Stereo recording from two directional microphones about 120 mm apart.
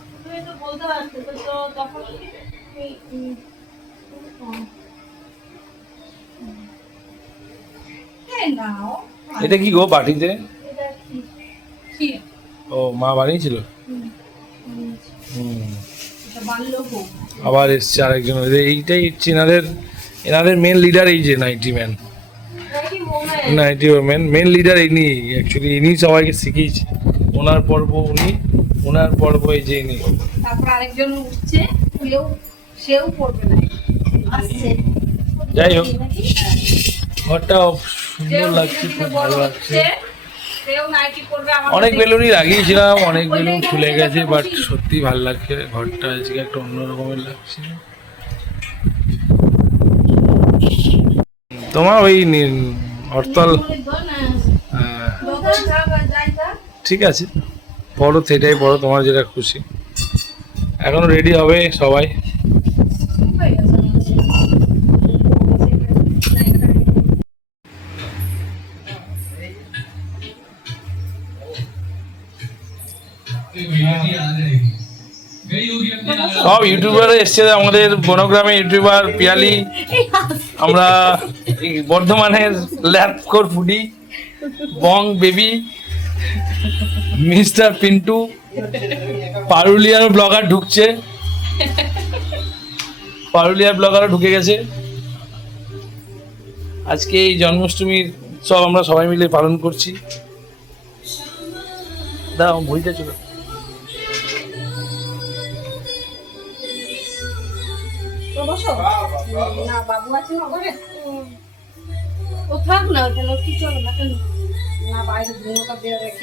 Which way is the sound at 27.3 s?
10° left (ahead or behind).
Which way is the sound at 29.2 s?
10° right (ahead or behind).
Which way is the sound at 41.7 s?
20° right (ahead or behind).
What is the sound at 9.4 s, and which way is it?
Speech, 20° right (ahead or behind).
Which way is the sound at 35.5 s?
Centre (ahead or behind).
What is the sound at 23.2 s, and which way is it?
A man's voice, 20° right (ahead or behind).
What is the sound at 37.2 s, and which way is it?
Speech, 20° left (ahead or behind).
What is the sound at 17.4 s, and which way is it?
A man's voice, 35° right (ahead or behind).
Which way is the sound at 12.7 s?
15° right (ahead or behind).